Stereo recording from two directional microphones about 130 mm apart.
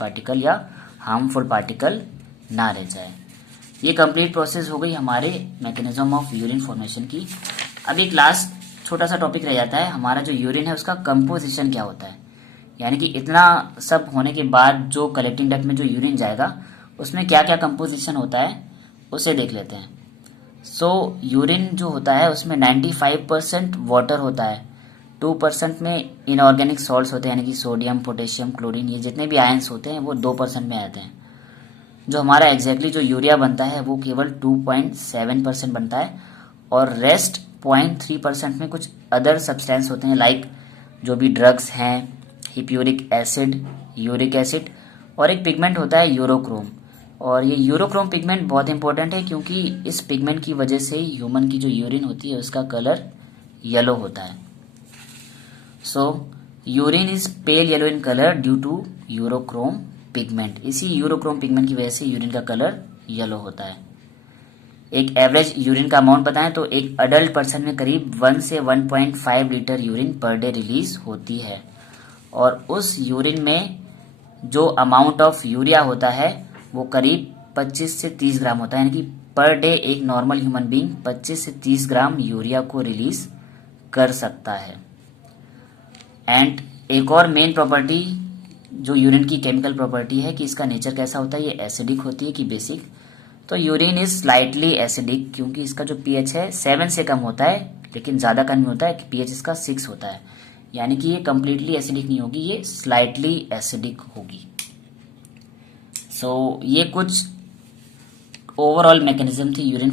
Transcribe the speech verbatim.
Particle या harmful particle ना रह जाए। ये कंप्लीट प्रोसेस हो गई हमारे मैकेनिज्म ऑफ यूरिन फॉर्मेशन की। अब एक लास्ट छोटा सा टॉपिक रह जाता है, हमारा जो यूरिन है उसका कंपोजिशन क्या होता है, यानी कि इतना सब होने के बाद जो कलेक्टिंग डक्ट में जो यूरिन जाएगा उसमें क्या क्या कंपोजिशन होता है उसे देख लेते हैं। सो so, यूरिन जो होता है उसमें पचानवे परसेंट वाटर होता है, टू परसेंट में इनऑर्गेनिक सॉल्ट्स होते हैं, यानी कि सोडियम, पोटेशियम, क्लोरीन, ये जितने भी आयंस होते हैं वो दो परसेंट में आते हैं। जो हमारा एग्जैक्टली जो यूरिया बनता है वो केवल टू पॉइंट सेवन परसेंट बनता है, और rest zero point three percent में कुछ अदर सब्सटेंस होते हैं, लाइक जो भी ड्रग्स हैं, हिप्यूरिक एसिड, यूरिक एसिड, और एक पिगमेंट होता है यूरोक्रोम। और ये यूरोक्रोम पिगमेंट बहुत इंपॉर्टेंट है क्योंकि इस पिगमेंट की वजह से ह्यूमन की जो यूरिन होती है उसका कलर येलो होता है। सो urine is pale yellow in colour due to urochrome pigment. इसी यूरोक्रोम पिगमेंट की वजह से यूरिन का कलर येलो होता है। एक एवरेज यूरिन का अमाउंट बताएं तो एक अडल्ट पर्सन में करीब वन से one point five litre urine per day release होती है, और उस यूरिन में जो अमाउंट ऑफ यूरिया होता है वो करीब पच्चीस से तीस ग्राम होता है, यानी कि पर डे एक नॉर्मल ह्यूमन बीइंग पच्चीस से तीस ग्राम यूरिया को रिलीज कर सकता है। एंड एक और मेन प्रॉपर्टी जो यूरिन की केमिकल प्रॉपर्टी है कि इसका नेचर कैसा होता है, ये एसिडिक होती है कि बेसिक। तो यूरिन इज स्लाइटली एसिडिक क्योंकि इसका जो पीएच है सेवन से कम होता है, लेकिन ज्यादा कम नहीं होता है, पीएच इसका सिक्स होता है, यानी कि ये कंप्लीटली एसिडिक नहीं होगी, ये स्लाइटली एसिडिक होगी। सो so, ये कुछ ओवरऑल मैकेनिज्म थी यूरिन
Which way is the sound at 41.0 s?
20° right (ahead or behind).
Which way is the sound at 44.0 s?
25° right (ahead or behind).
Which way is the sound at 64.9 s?
25° right (ahead or behind).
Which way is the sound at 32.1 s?
30° right (ahead or behind).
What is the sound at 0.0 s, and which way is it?
Speech, 25° right (ahead or behind).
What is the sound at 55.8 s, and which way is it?
Speech, 35° right (ahead or behind).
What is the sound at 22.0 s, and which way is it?
Speech, 30° right (ahead or behind).